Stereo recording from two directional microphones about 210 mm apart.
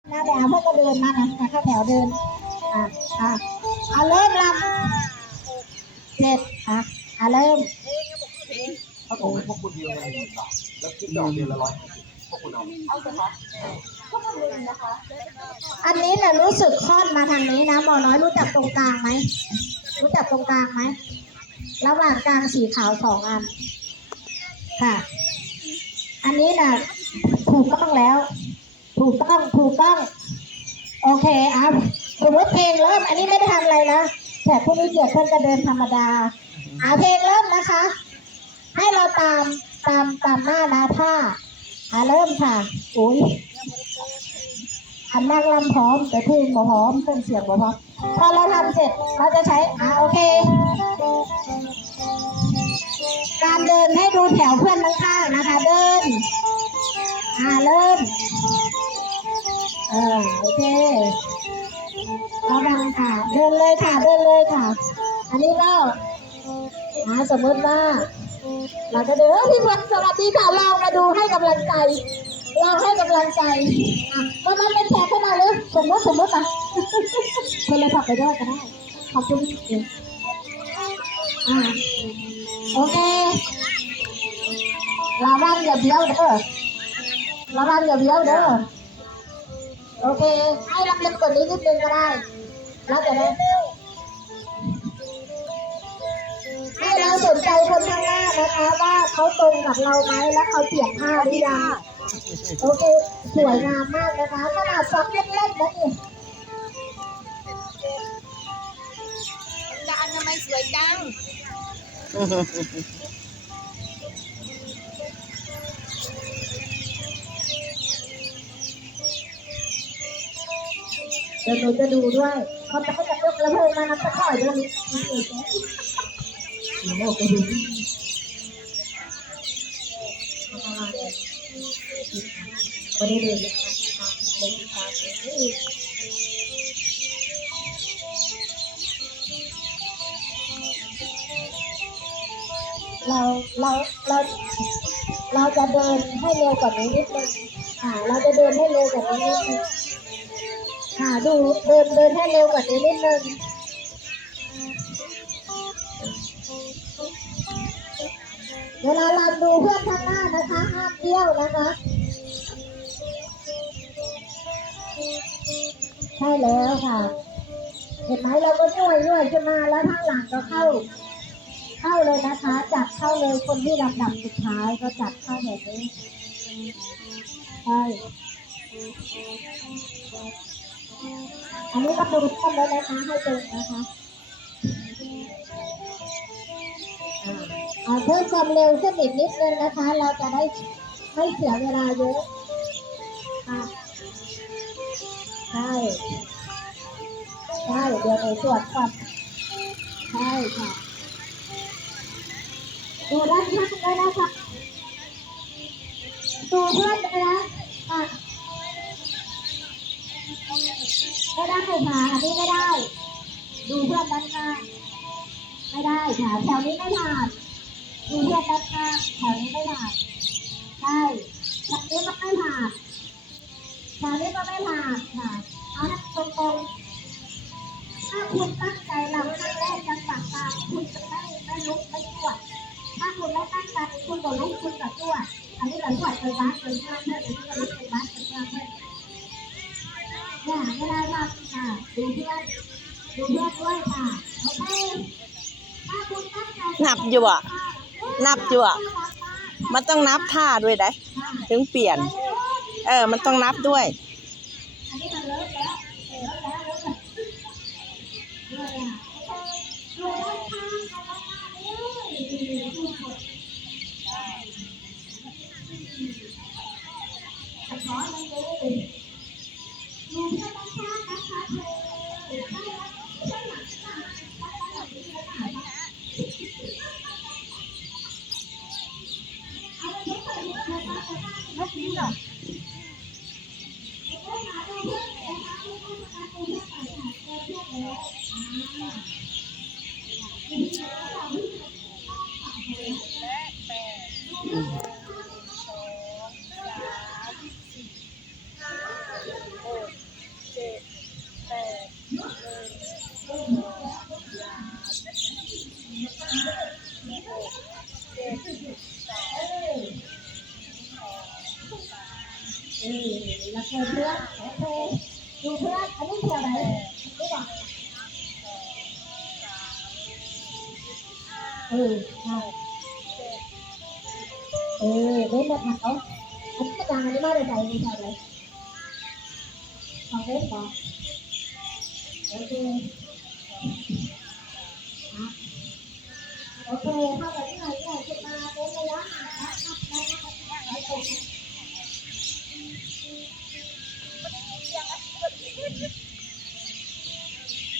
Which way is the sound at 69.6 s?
20° left (ahead or behind).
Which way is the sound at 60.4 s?
35° left (ahead or behind).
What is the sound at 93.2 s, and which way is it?
Speech, 15° left (ahead or behind).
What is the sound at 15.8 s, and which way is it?
A woman's voice, 45° left (ahead or behind).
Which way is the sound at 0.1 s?
35° left (ahead or behind).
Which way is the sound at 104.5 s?
5° left (ahead or behind).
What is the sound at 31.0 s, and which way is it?
A woman's voice, 35° left (ahead or behind).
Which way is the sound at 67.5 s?
30° left (ahead or behind).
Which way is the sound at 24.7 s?
40° left (ahead or behind).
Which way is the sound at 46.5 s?
35° left (ahead or behind).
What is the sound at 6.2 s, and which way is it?
Speech, 40° left (ahead or behind).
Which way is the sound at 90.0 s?
25° left (ahead or behind).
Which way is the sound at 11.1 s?
40° left (ahead or behind).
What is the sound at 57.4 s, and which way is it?
Speech, 40° left (ahead or behind).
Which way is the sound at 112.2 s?
10° right (ahead or behind).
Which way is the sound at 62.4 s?
30° left (ahead or behind).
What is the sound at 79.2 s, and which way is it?
A woman's voice, 30° left (ahead or behind).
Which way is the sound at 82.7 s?
25° left (ahead or behind).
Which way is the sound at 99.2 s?
10° left (ahead or behind).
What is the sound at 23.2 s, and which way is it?
Bird, 40° left (ahead or behind).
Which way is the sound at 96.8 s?
45° left (ahead or behind).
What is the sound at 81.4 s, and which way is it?
Speech, 25° left (ahead or behind).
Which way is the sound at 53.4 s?
40° left (ahead or behind).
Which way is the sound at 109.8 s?
25° left (ahead or behind).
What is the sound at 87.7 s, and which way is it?
A child's voice, 15° left (ahead or behind).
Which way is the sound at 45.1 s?
35° left (ahead or behind).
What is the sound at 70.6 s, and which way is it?
A child's voice, 15° left (ahead or behind).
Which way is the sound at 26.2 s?
40° left (ahead or behind).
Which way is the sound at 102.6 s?
15° right (ahead or behind).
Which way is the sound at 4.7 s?
15° left (ahead or behind).